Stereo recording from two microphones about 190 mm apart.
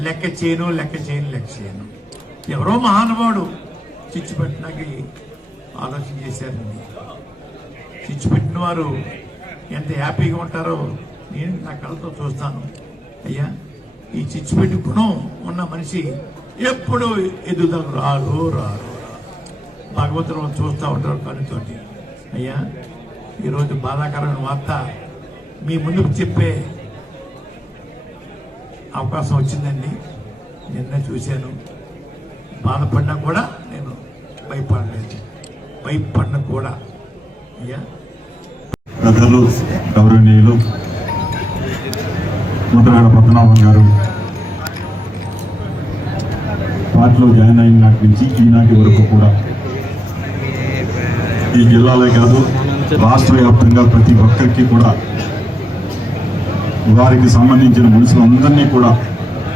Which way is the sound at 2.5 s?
Centre (ahead or behind).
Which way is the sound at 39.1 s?
20° right (ahead or behind).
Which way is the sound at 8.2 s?
Centre (ahead or behind).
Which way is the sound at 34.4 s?
Centre (ahead or behind).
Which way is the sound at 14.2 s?
Centre (ahead or behind).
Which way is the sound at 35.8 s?
Centre (ahead or behind).